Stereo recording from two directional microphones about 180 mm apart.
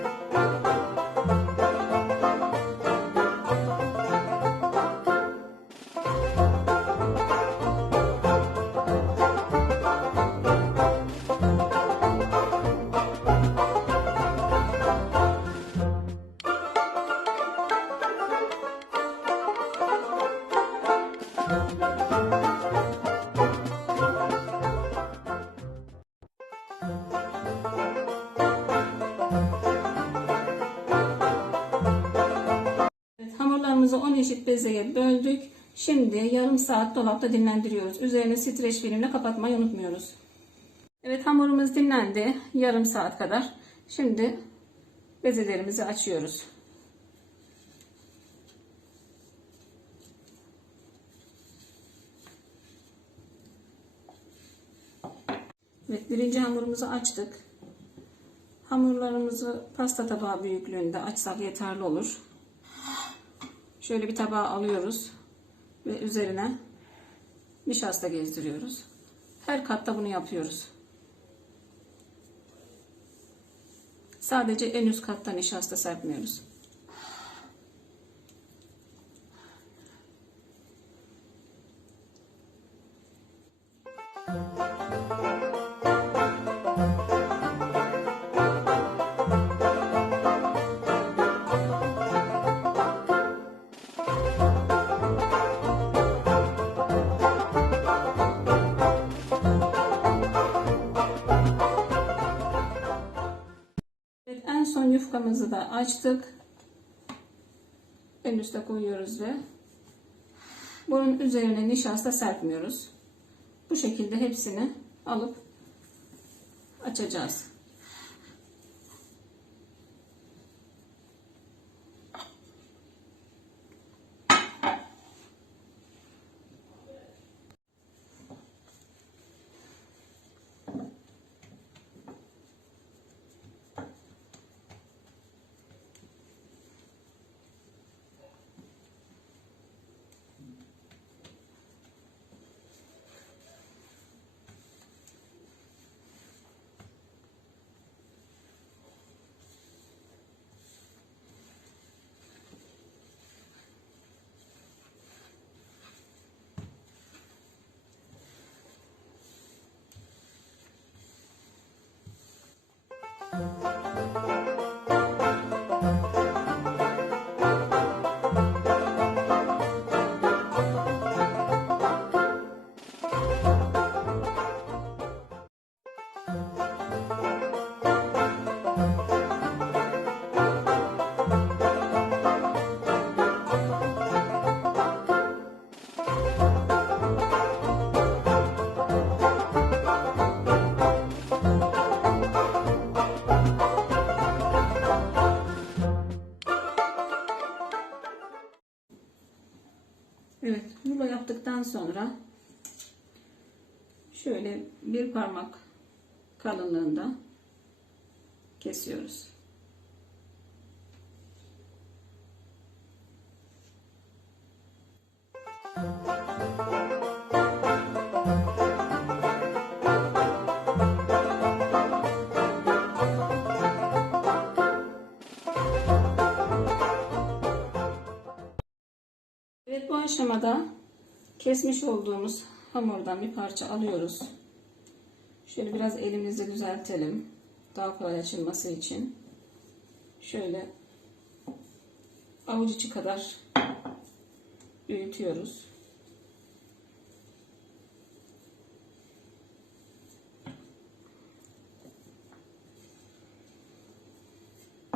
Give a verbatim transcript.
Hamurlarımızı on eşit bezeye böldük. Şimdi yarım saat dolapta dinlendiriyoruz. Üzerine streç filmle kapatmayı unutmuyoruz. Evet, hamurumuz dinlendi yarım saat kadar. Şimdi bezelerimizi açıyoruz. Evet, birinci hamurumuzu açtık. Hamurlarımızı pasta tabağı büyüklüğünde açsak yeterli olur. Şöyle bir tabağa alıyoruz ve üzerine nişasta gezdiriyoruz. Her katta bunu yapıyoruz. Sadece en üst katta nişasta serpmiyoruz. En son yufkamızı da açtık. En üste koyuyoruz ve bunun üzerine nişasta serpmiyoruz. Bu şekilde hepsini alıp açacağız. Evet, rulo yaptıktan sonra şöyle bir parmak kalınlığında kesiyoruz. Evet, bu aşamada kesmiş olduğumuz hamurdan bir parça alıyoruz. Şöyle biraz elimizle düzeltelim. Daha kolay açılması için. Şöyle avuç içi kadar büyütüyoruz.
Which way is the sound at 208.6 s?
Centre (ahead or behind).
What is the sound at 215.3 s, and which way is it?
Music, centre (ahead or behind).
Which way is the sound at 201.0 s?
5° left (ahead or behind).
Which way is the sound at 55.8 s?
15° left (ahead or behind).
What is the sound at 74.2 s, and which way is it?
A woman's voice, 5° left (ahead or behind).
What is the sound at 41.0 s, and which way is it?
A woman's voice, 10° left (ahead or behind).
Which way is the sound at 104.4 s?
20° left (ahead or behind).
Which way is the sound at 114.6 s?
15° left (ahead or behind).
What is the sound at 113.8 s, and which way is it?
A woman's voice, 10° left (ahead or behind).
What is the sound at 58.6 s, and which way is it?
A woman's voice, 20° left (ahead or behind).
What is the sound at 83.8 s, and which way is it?
Music, centre (ahead or behind).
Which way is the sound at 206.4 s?
Centre (ahead or behind).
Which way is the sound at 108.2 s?
Centre (ahead or behind).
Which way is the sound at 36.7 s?
35° left (ahead or behind).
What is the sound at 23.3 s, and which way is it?
Music, centre (ahead or behind).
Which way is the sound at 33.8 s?
35° left (ahead or behind).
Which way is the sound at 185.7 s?
Centre (ahead or behind).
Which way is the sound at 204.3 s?
5° left (ahead or behind).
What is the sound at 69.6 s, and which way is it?
A woman's voice, 5° left (ahead or behind).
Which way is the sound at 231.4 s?
20° left (ahead or behind).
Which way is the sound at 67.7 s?
10° left (ahead or behind).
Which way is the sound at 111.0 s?
5° left (ahead or behind).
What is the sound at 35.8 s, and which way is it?
A woman's voice, 30° left (ahead or behind).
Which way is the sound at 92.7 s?
Centre (ahead or behind).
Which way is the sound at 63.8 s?
5° left (ahead or behind).